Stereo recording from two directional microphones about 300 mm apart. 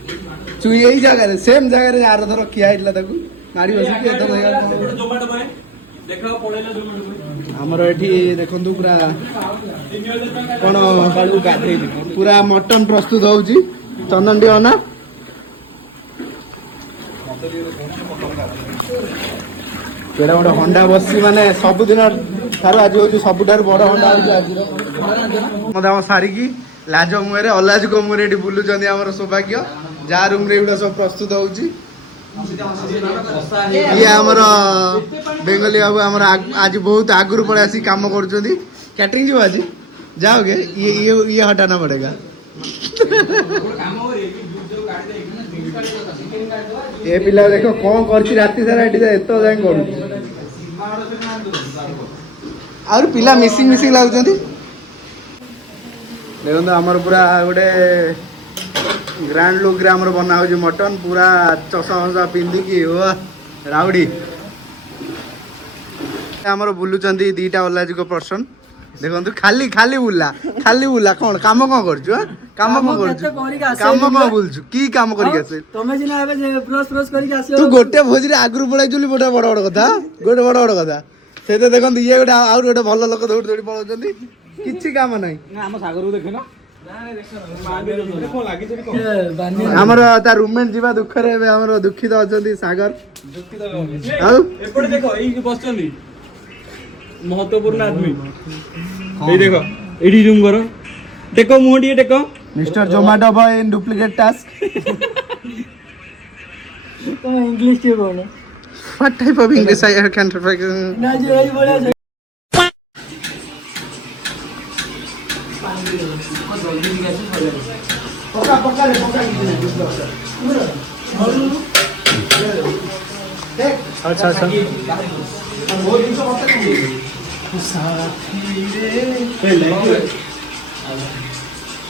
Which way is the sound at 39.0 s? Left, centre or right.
Right.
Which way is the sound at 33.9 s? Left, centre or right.
Centre.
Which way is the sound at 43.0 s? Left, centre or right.
Centre.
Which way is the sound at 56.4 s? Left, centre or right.
Centre.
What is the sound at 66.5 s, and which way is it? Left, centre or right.
A man's voice, centre.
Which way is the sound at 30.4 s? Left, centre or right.
Centre.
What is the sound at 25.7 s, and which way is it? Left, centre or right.
A man's voice, centre.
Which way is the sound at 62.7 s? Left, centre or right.
Centre.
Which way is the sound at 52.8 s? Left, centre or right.
Centre.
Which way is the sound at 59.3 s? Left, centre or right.
Centre.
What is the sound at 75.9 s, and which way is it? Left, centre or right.
A man's voice, centre.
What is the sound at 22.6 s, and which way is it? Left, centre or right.
A man's voice, centre.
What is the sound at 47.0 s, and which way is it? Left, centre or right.
Speech, centre.